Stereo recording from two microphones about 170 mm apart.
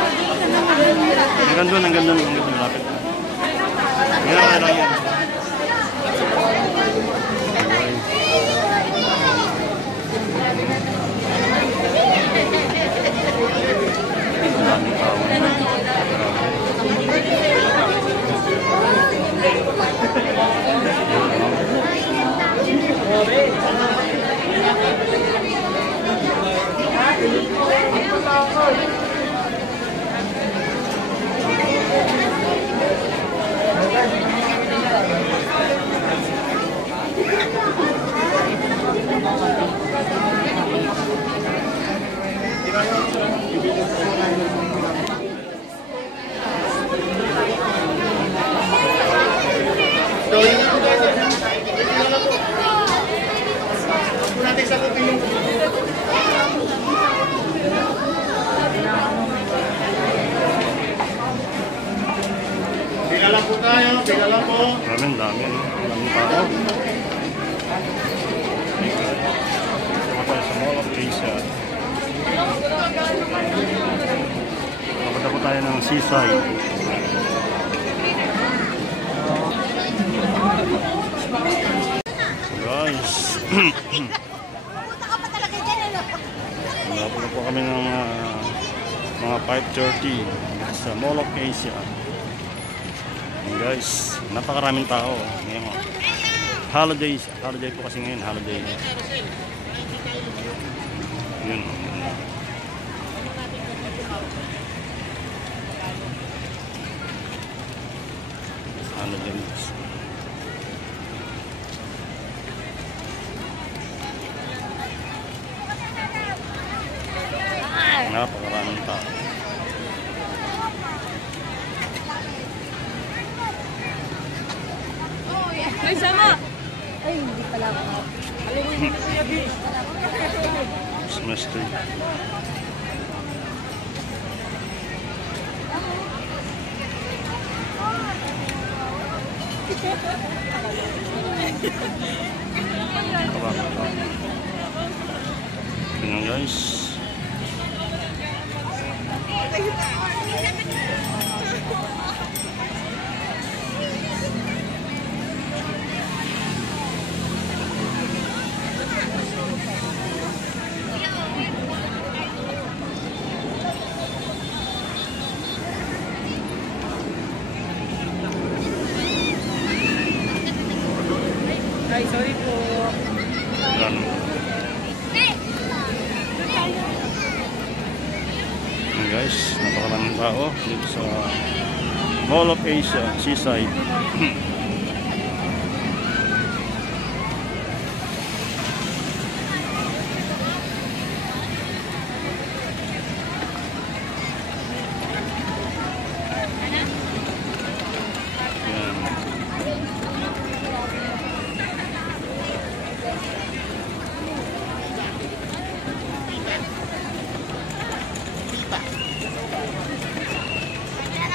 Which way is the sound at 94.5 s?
5° right (ahead or behind).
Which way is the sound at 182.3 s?
10° right (ahead or behind).